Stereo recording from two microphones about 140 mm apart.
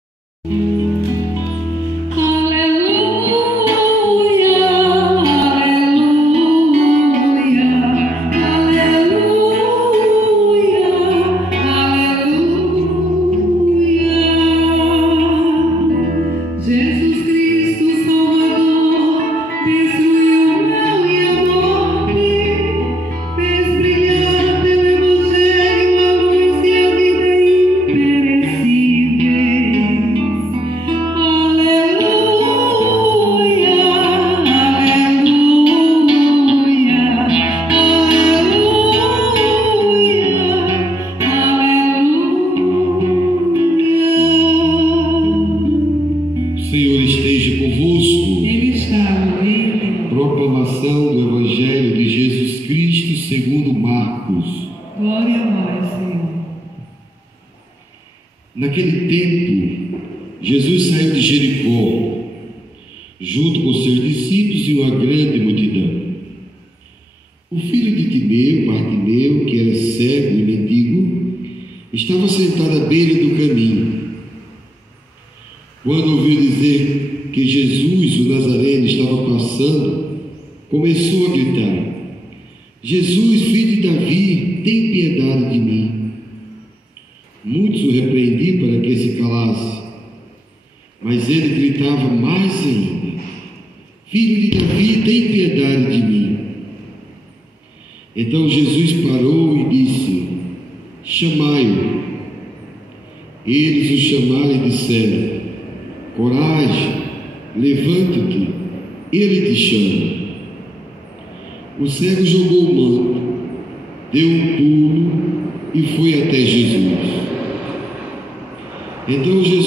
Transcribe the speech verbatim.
Senhor esteja convosco. Ele está no meio. Proclamação do Evangelho de Jesus Cristo segundo Marcos. Glória a vós, Senhor. Naquele tempo, Jesus saiu de Jericó, junto com seus discípulos e uma grande multidão. O filho de Timeu, Bartimeu, que era cego e mendigo, estava sentado à beira do caminho. Quando ouviu dizer que Jesus, o Nazareno, estava passando, começou a gritar: Jesus, filho de Davi, tem piedade de mim. Muitos o repreendiam para que se calasse, mas ele gritava mais ainda: Filho de Davi, tem piedade de mim. Então Jesus parou e disse: Chamai-o. Eles o chamaram e disseram: Coragem, levanta-te, ele te chama. O cego jogou o manto, deu um pulo e foi até Jesus. Então Jesus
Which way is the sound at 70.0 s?
15° right (ahead or behind).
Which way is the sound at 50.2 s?
15° right (ahead or behind).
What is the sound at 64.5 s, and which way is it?
A man's voice, 10° right (ahead or behind).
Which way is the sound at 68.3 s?
15° right (ahead or behind).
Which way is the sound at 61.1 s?
30° left (ahead or behind).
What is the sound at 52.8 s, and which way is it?
Music, 15° right (ahead or behind).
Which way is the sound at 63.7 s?
10° right (ahead or behind).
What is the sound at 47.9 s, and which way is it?
Music, 15° right (ahead or behind).